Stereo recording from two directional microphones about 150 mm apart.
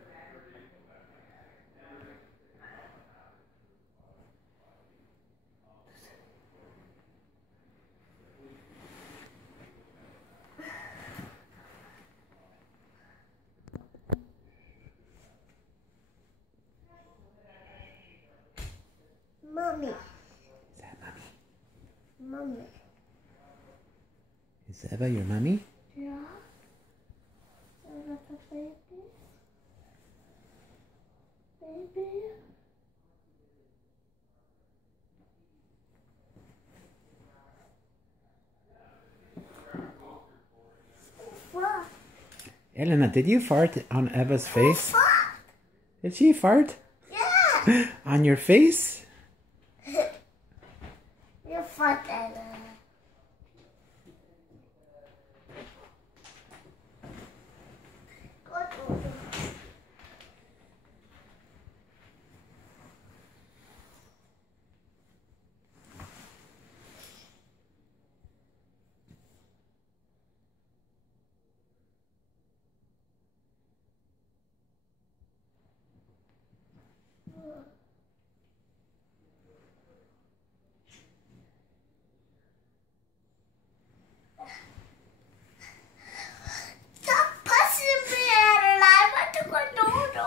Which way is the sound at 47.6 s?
15° right (ahead or behind).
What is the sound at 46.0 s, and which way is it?
Speech, 10° right (ahead or behind).